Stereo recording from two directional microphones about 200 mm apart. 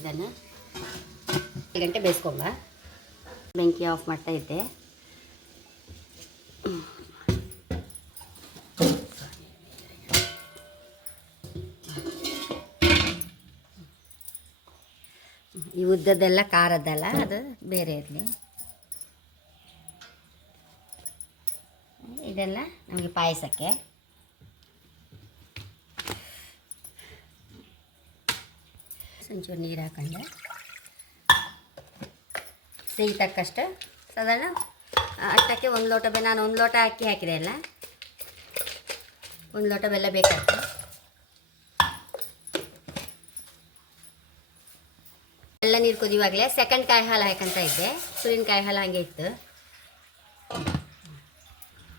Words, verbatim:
ಇದನ್ನು ಗಂಟೆ ಬೇಯಿಸ್ಕೊಂಬ. ಬೆಂಕಿ ಆಫ್ ಮಾಡ್ತಾ ಇದ್ದೆ. ಈ ಉದ್ದದೆಲ್ಲ ಖಾರದಲ್ಲ, ಅದು ಬೇರೆ ಇರಲಿ. ಇದೆಲ್ಲ ನಮಗೆ ಪಾಯಸಕ್ಕೆ. ಒಂಚೂರು ನೀರು ಹಾಕೊಂಡೆ, ಸಿಹಿ ತಕ್ಕಷ್ಟು. ಸಾಧಾರಣ ಅಷ್ಟಕ್ಕೆ ಒಂದು ಲೋಟ ಬೆ ನಾನು ಒಂದು ಲೋಟ ಅಕ್ಕಿ ಹಾಕಿದೆ ಅಲ್ಲ, ಒಂದು ಲೋಟ ಬೆಲ್ಲ ಬೇಕಾಗ್ತದೆ. ಎಲ್ಲ ನೀರು ಕುದಿಯುವಾಗಲೇ ಸೆಕೆಂಡ್ ಕಾಯಿ ಹಾಲು ಹಾಕಂತ ಇದ್ದೆ. ಸೂರಿನ ಕಾಯಿ ಹಾಲು ಹಾಗೆ ಇತ್ತು.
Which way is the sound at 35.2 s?
50° left (ahead or behind).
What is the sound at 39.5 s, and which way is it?
Speech, 50° left (ahead or behind).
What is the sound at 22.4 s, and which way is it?
Speech, 45° left (ahead or behind).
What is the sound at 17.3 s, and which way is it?
Speech, 50° left (ahead or behind).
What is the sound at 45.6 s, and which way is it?
Speech, 50° left (ahead or behind).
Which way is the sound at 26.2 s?
45° left (ahead or behind).